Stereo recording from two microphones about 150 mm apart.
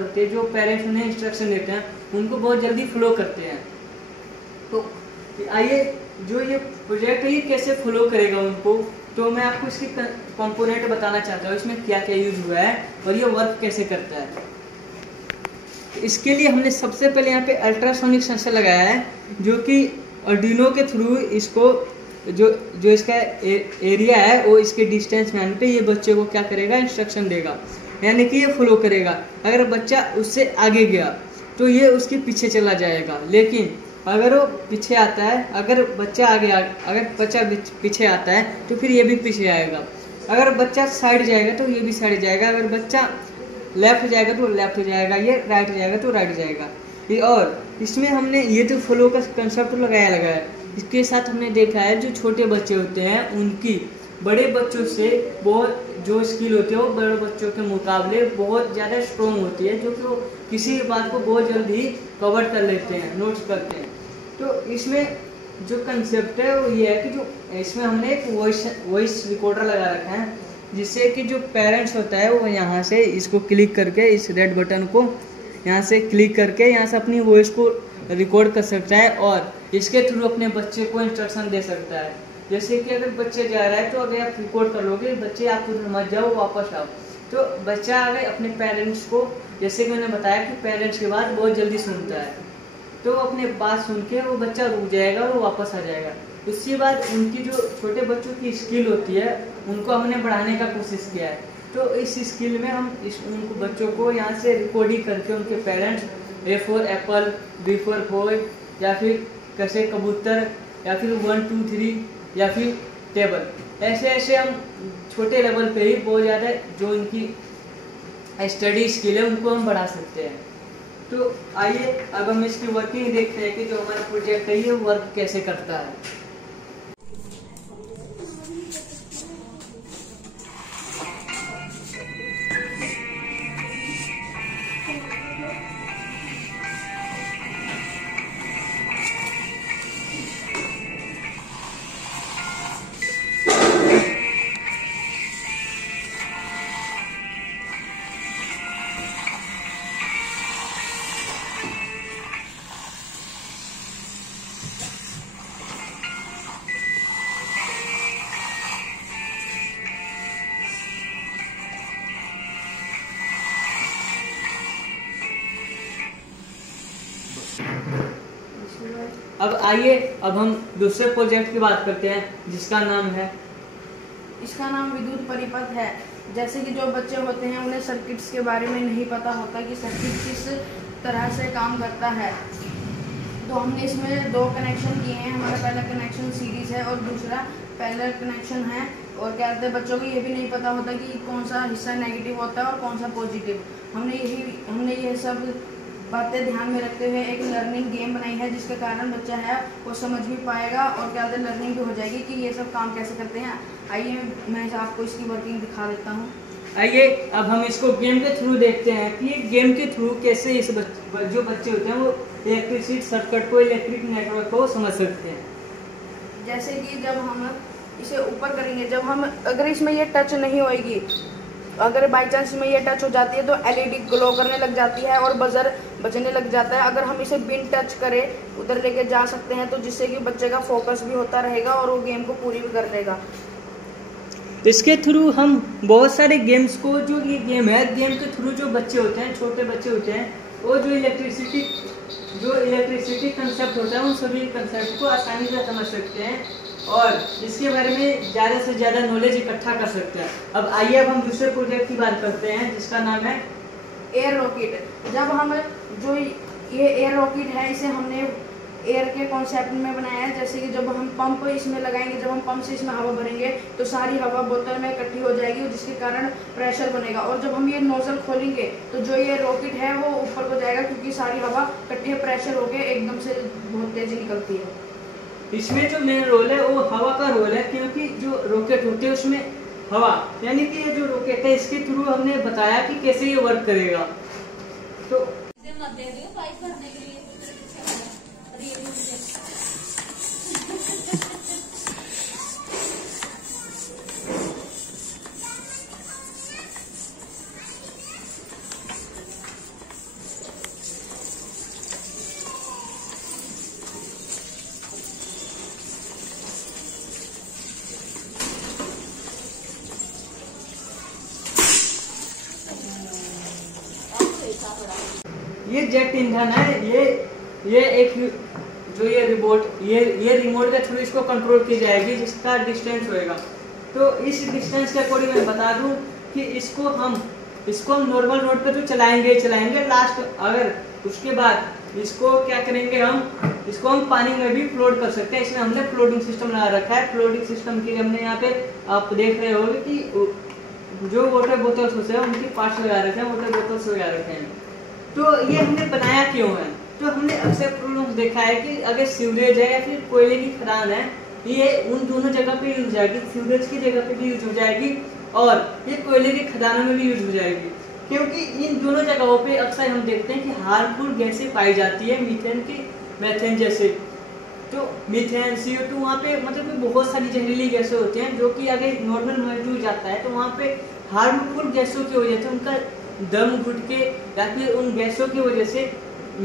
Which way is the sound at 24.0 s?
30° right (ahead or behind).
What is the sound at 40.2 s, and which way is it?
Speech, 30° right (ahead or behind).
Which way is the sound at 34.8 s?
30° right (ahead or behind).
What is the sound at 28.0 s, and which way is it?
Speech, 55° right (ahead or behind).